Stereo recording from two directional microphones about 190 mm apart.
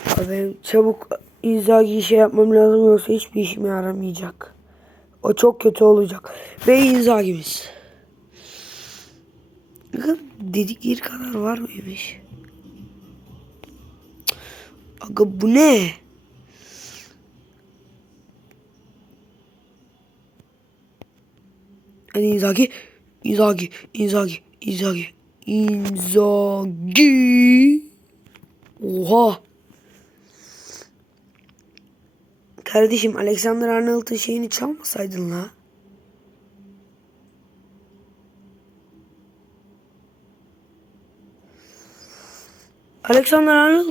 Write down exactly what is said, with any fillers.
Benim çabuk Inzaghi'yi şey yapmam lazım, yoksa hiçbir işime yaramayacak. O çok kötü olacak. Ve Inzaghi'miz. Dedikleri kadar var mıymış? Aga bu ne? Hadi Inzaghi, Inzaghi, Inzaghi, Inzaghi, Inzaghi. Oha. Kardeşim Alexander Arnold'un şeyini çalmasaydın la. Alexander Arnold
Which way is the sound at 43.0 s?
5° left (ahead or behind).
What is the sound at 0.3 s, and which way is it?
Speech, 5° right (ahead or behind).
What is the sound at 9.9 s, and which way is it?
Speech, centre (ahead or behind).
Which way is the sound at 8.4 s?
5° right (ahead or behind).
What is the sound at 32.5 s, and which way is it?
A woman's voice, centre (ahead or behind).